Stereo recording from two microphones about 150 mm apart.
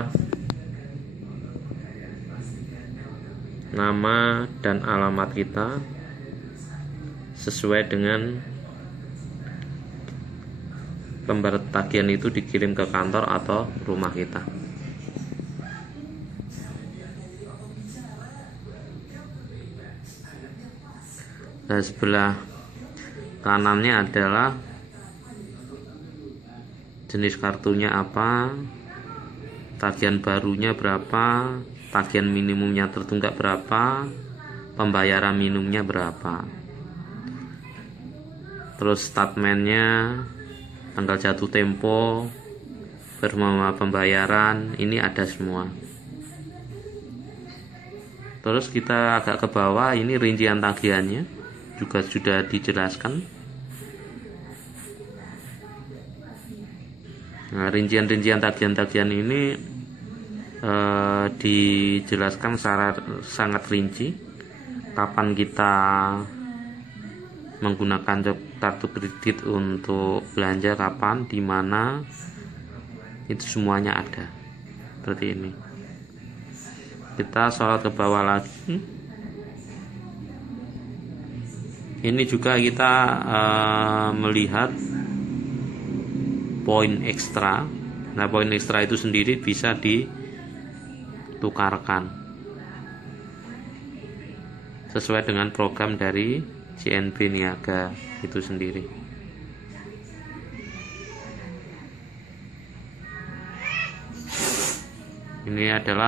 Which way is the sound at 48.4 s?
10° left (ahead or behind).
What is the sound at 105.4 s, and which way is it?
A man's voice, 15° left (ahead or behind).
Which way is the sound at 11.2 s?
Centre (ahead or behind).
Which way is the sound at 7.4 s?
5° left (ahead or behind).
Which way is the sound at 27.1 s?
10° left (ahead or behind).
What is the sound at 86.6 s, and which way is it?
A man's voice, 10° left (ahead or behind).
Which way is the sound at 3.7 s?
Centre (ahead or behind).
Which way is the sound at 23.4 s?
15° left (ahead or behind).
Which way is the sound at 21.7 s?
10° left (ahead or behind).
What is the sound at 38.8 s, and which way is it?
Speech, 10° left (ahead or behind).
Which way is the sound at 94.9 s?
10° left (ahead or behind).